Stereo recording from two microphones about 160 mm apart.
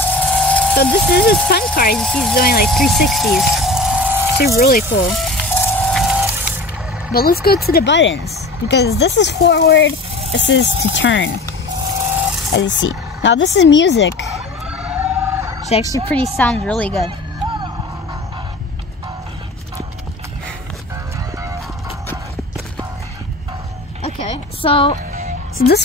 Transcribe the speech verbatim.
So this is his stunt cars. He's doing like three sixties. It's really cool. But let's go to the buttons, because this is forward, this is to turn, as you see. Now this is music. It's actually pretty, sounds really good. Okay, so, so this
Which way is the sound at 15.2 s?
20° right (ahead or behind).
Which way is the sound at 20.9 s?
20° right (ahead or behind).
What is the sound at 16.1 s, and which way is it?
Speech, 10° left (ahead or behind).